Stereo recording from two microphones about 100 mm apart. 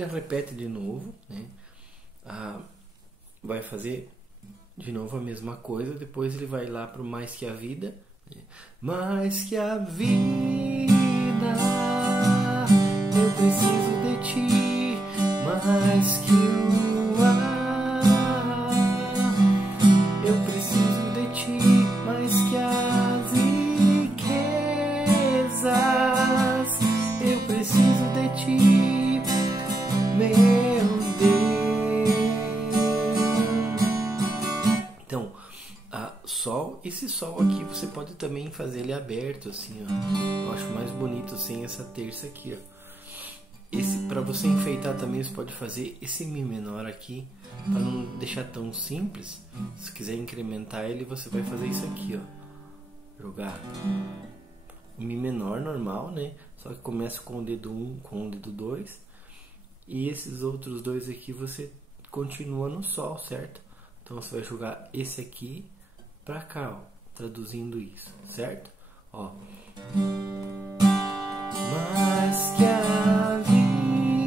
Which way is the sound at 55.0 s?
15° right (ahead or behind).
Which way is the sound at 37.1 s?
5° right (ahead or behind).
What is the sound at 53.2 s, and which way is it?
Speech, 15° right (ahead or behind).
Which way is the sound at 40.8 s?
10° right (ahead or behind).